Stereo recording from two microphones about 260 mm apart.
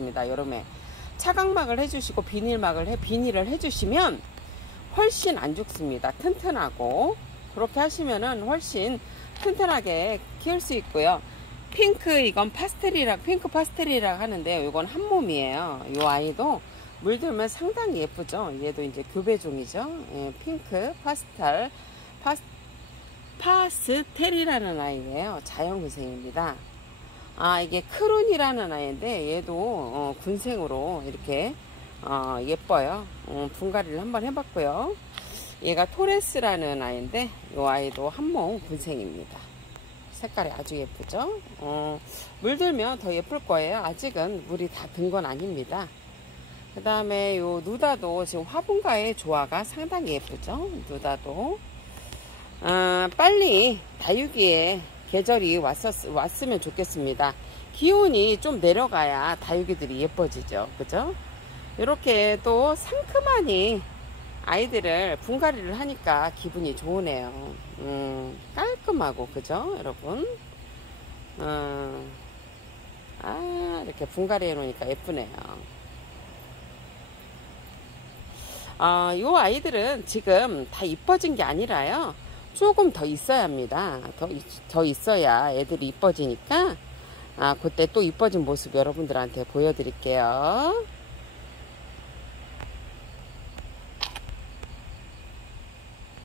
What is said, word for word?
여름에 차각막을 해주시고 비닐막을 해, 비닐을 해주시면 훨씬 안 죽습니다. 튼튼하고 그렇게 하시면은 훨씬 튼튼하게 키울 수 있고요. 핑크, 이건 파스텔이라, 핑크 파스텔이라고 하는데요. 이건 한 몸이에요. 이 아이도 물들면 상당히 예쁘죠. 얘도 이제 교배종이죠. 예, 핑크 파스텔, 파스, 파스텔이라는 아이예요. 자연군생입니다. 아, 이게 크룬이라는 아이인데 얘도 어, 군생으로 이렇게 어, 예뻐요. 어, 분갈이를 한번 해봤고요. 얘가 토레스라는 아이인데 이 아이도 한몸 군생입니다. 색깔이 아주 예쁘죠. 어, 물들면 더 예쁠 거예요. 아직은 물이 다 든 건 아닙니다. 그 다음에 요 누다도 지금 화분과의 조화가 상당히 예쁘죠. 누다도 어, 빨리 다육이에 계절이 왔었, 왔으면 좋겠습니다. 기온이 좀 내려가야 다육이들이 예뻐지죠. 그죠? 이렇게 또 상큼하니 아이들을 분갈이를 하니까 기분이 좋으네요. 음, 깔끔하고, 그죠? 여러분? 음, 아, 이렇게 분갈이 해 놓으니까 예쁘네요. 아, 요 아이들은 지금 다 이뻐진 게 아니라요. 조금 더 있어야 합니다. 더, 더 있어야 애들이 이뻐지니까, 아, 그때 또 이뻐진 모습 여러분들한테 보여드릴게요.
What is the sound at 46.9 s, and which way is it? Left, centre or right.
Speech, centre.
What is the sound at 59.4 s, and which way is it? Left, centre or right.
Speech, left.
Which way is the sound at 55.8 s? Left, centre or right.
Left.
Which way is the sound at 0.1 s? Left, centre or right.
Centre.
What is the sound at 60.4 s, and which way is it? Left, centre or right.
Speech, centre.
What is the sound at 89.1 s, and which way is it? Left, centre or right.
Speech, centre.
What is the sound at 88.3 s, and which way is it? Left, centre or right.
Speech, left.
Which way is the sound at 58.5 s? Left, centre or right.
Centre.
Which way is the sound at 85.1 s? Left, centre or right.
Centre.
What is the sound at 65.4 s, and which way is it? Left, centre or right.
Speech, centre.